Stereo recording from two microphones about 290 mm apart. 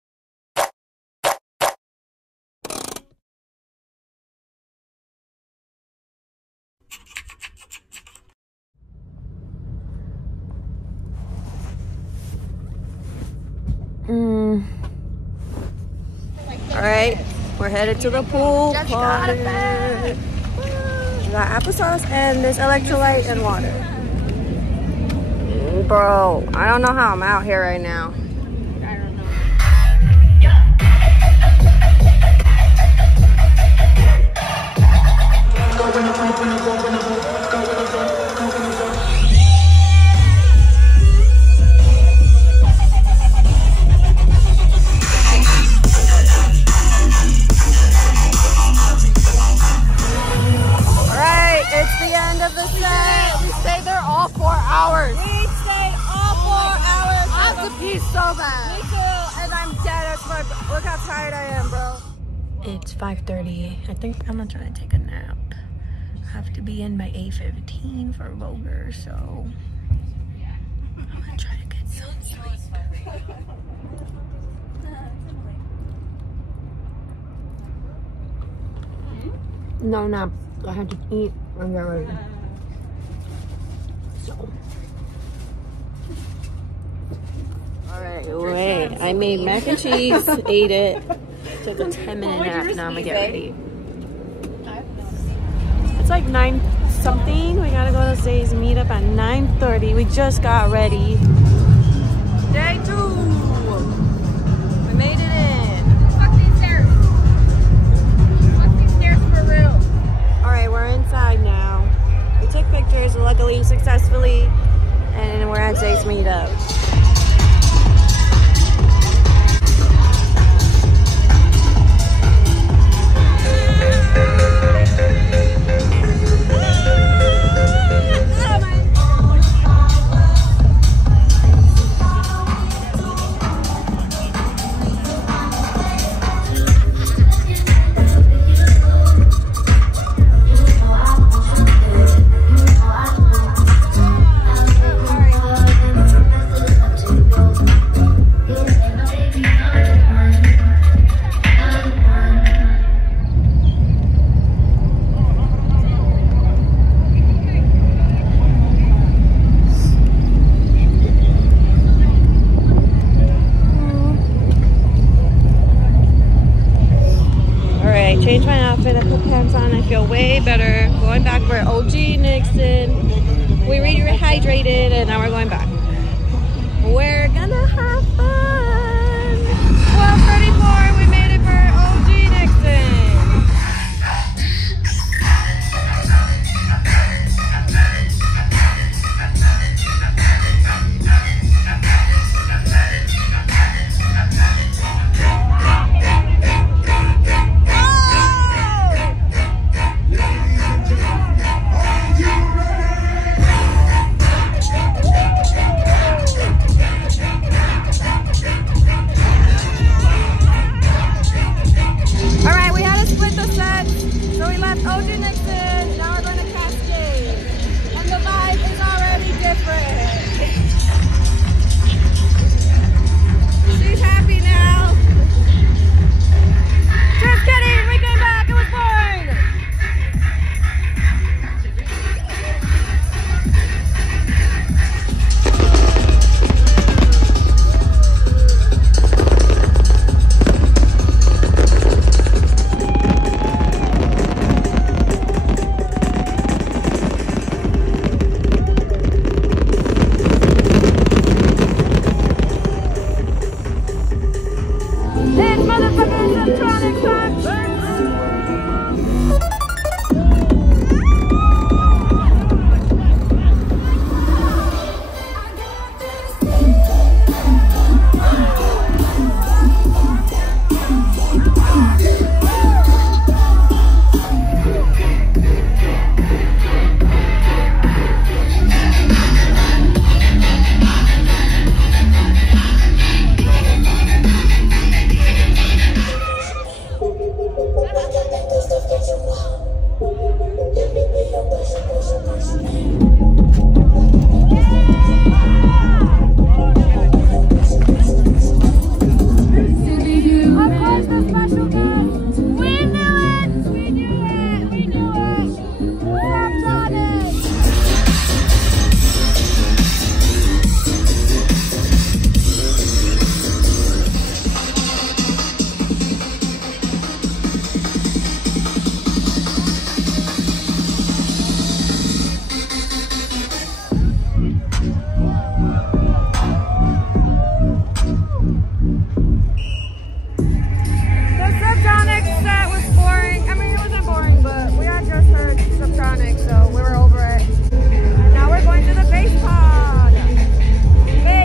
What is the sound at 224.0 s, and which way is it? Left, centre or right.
Music, right.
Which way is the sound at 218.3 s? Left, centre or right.
Centre.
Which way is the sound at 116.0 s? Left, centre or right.
Centre.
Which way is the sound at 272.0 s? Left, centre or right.
Right.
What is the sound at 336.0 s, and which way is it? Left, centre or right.
Music, centre.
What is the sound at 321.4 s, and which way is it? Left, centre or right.
Music, right.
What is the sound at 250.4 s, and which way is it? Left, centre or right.
Vehicle, centre.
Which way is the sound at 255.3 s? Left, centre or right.
Centre.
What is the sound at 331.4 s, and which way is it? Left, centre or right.
Vehicle, centre.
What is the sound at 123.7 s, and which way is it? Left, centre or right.
Music, centre.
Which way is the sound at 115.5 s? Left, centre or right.
Centre.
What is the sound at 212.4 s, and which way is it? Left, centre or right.
Vehicle, centre.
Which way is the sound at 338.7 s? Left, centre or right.
Centre.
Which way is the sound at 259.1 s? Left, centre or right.
Centre.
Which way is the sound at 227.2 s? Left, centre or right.
Centre.